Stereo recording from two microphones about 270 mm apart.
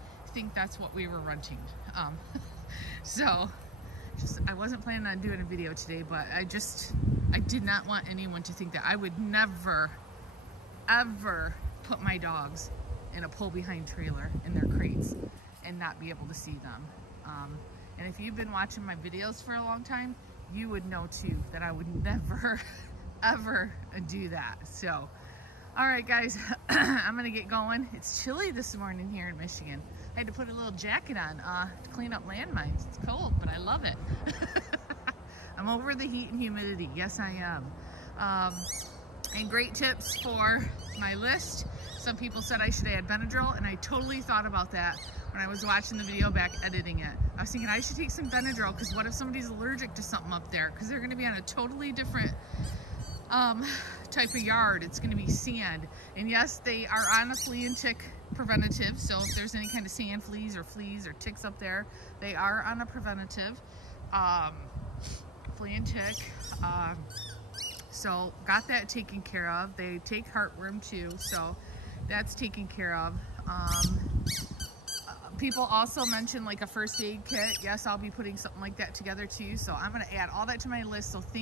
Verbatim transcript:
I think that's what we were renting. Um, so just, I wasn't planning on doing a video today, but I just, I did not want anyone to think that I would never, ever put my dogs in a pull behind trailer in their crates and not be able to see them. Um, and if you've been watching my videos for a long time, you would know too that I would never, ever do that. So, all right guys, I'm gonna get going. It's chilly this morning here in Michigan. I had to put a little jacket on uh, to clean up landmines. It's cold, but I love it. I'm over the heat and humidity. Yes, I am. Um, and great tips for my list. Some people said I should add Benadryl, and I totally thought about that when I was watching the video back editing it. I was thinking I should take some Benadryl, because what if somebody's allergic to something up there? Because they're going to be on a totally different um, type of yard. It's going to be sand. And yes, they are on a flea and tick preventative. So if there's any kind of sand fleas or fleas or ticks up there, they are on a preventative. Um, flea and tick. Um, so got that taken care of. They take heartworm too. So that's taken care of. Um, people also mentioned like a first aid kit. Yes, I'll be putting something like that together too. So I'm going to add all that to my list. So thank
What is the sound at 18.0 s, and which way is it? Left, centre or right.
Speech, centre.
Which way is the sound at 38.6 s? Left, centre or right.
Left.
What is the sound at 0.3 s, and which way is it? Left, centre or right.
Speech, centre.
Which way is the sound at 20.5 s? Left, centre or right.
Centre.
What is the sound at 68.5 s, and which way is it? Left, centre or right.
Speech, centre.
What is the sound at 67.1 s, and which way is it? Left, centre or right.
Cat, centre.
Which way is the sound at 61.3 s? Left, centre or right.
Centre.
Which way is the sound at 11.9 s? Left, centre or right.
Centre.